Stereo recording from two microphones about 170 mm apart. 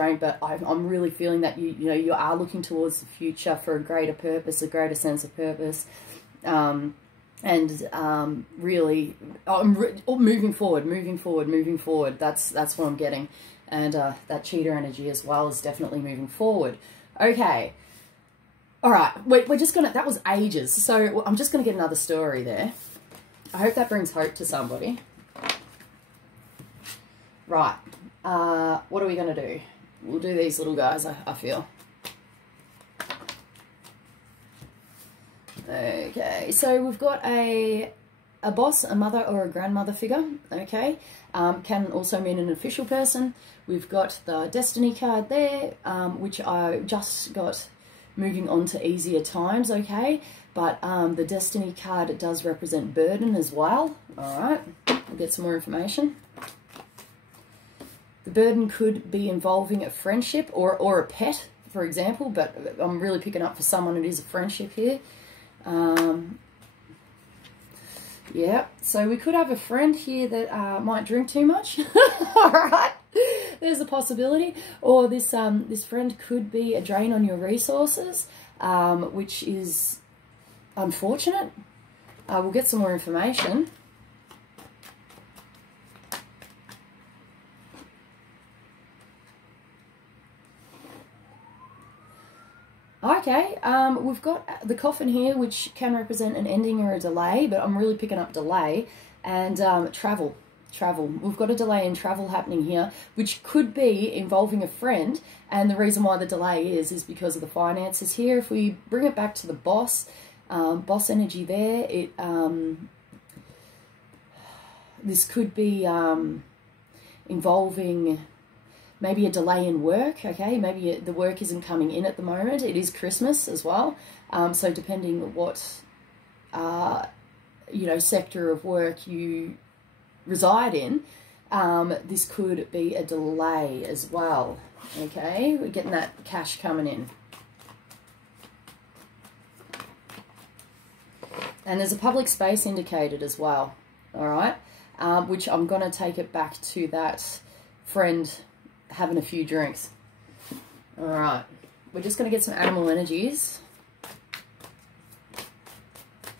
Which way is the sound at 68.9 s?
10° right (ahead or behind).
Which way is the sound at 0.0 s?
15° right (ahead or behind).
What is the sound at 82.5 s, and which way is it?
Speech, 10° right (ahead or behind).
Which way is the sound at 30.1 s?
15° right (ahead or behind).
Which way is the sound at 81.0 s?
10° right (ahead or behind).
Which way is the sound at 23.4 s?
15° right (ahead or behind).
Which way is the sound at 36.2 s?
15° right (ahead or behind).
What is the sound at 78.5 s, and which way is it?
Speech, 10° right (ahead or behind).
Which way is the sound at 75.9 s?
25° right (ahead or behind).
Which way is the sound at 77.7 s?
35° right (ahead or behind).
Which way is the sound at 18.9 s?
15° right (ahead or behind).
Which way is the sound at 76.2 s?
10° right (ahead or behind).